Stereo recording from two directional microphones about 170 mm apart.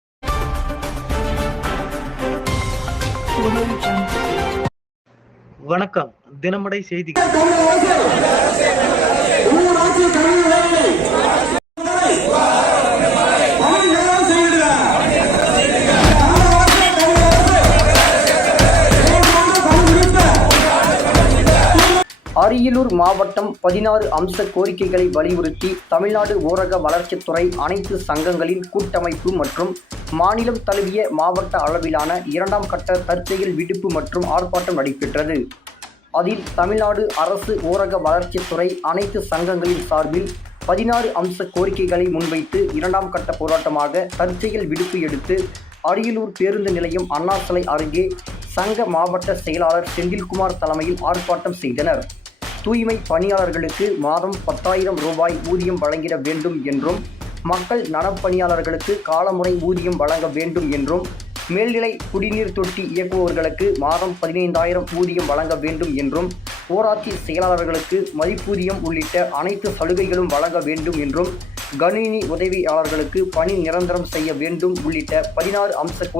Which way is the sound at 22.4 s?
5° left (ahead or behind).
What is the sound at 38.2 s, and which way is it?
Speech, 10° left (ahead or behind).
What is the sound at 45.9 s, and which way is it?
Speech, centre (ahead or behind).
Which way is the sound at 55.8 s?
15° left (ahead or behind).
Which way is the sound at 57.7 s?
20° left (ahead or behind).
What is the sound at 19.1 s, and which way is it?
Clapping, centre (ahead or behind).